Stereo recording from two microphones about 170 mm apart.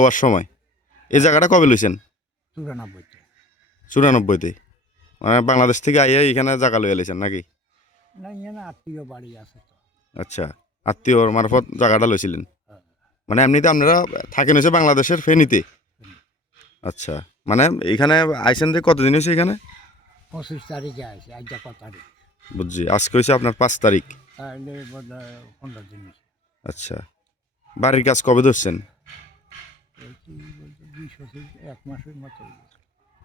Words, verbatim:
হওয়ার সময় এই জায়গাটা কবে লইছেন? চুরানব্বইতে চুরানব্বইতে মানে বাংলাদেশ থেকে আইয়া এখানে জায়গা লইয়া লইছেন নাকি? না এখানে আত্মীয় বাড়ি আছে তো। আচ্ছা, আত্মীয়র মারফত জায়গাটা লইছিলেন। মানে এমনিতে আপনারা থাকেন হচ্ছে বাংলাদেশের ফেনীতে? আচ্ছা, মানে এখানে আইসেন যে কতদিন হয়েছে এখানে? পঁচিশ তারিখে আইসি। আজ কত তারিখ? বুঝছি, আজকে হয়েছে আপনার পাঁচ তারিখ। পনেরো দিন। আচ্ছা, বাড়ির কাজ কবে ধরছেন? এক মাসের মতো।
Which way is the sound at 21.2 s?
Centre (ahead or behind).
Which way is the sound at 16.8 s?
40° left (ahead or behind).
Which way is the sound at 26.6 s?
40° left (ahead or behind).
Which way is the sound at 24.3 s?
Centre (ahead or behind).